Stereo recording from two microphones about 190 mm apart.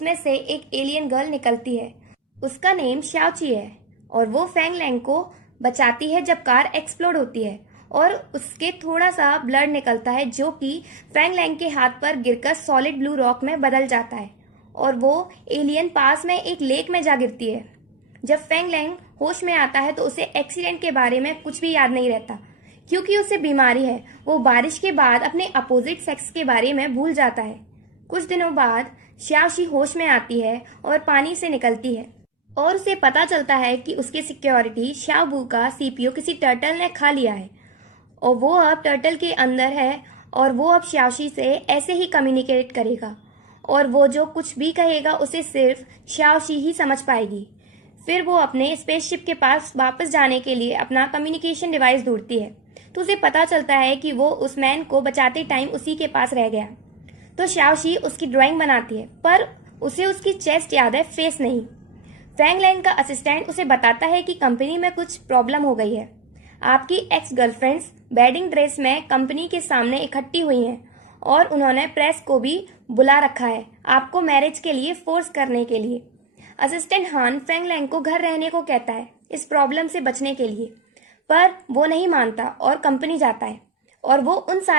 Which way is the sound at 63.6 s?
40° right (ahead or behind).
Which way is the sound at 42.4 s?
40° right (ahead or behind).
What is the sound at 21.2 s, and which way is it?
A woman's voice, 40° right (ahead or behind).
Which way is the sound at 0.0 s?
45° right (ahead or behind).